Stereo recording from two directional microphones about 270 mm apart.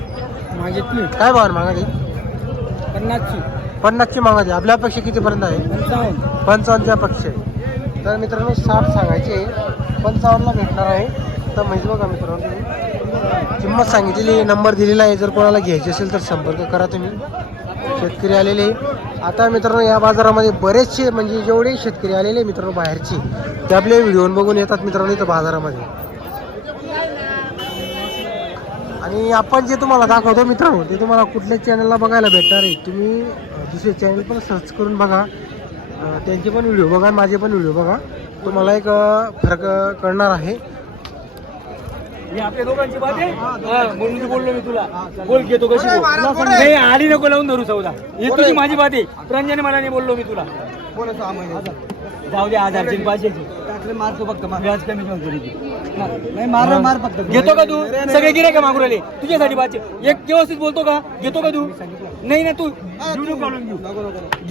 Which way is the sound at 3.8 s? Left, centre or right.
Centre.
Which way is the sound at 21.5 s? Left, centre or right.
Centre.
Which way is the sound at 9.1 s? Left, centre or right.
Centre.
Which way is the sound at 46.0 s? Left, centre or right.
Centre.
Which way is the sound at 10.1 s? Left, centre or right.
Centre.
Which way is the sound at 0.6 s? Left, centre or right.
Centre.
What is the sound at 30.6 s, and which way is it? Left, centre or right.
A man's voice, left.